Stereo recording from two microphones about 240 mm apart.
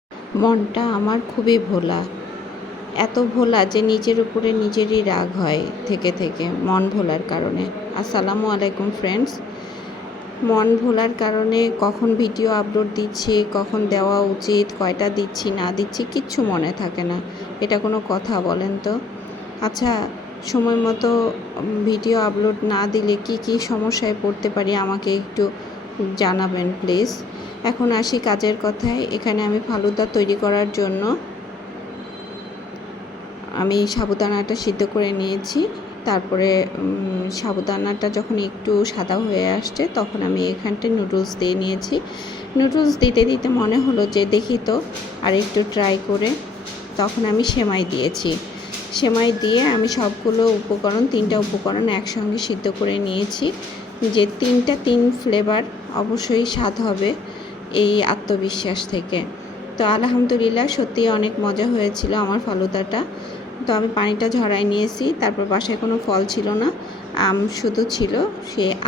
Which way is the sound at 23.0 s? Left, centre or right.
Centre.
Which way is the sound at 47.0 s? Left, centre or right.
Centre.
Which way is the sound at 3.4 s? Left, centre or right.
Centre.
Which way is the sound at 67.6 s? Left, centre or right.
Centre.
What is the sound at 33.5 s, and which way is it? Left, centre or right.
A woman's voice, centre.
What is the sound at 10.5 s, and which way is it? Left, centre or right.
Speech, centre.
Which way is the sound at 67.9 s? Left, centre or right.
Centre.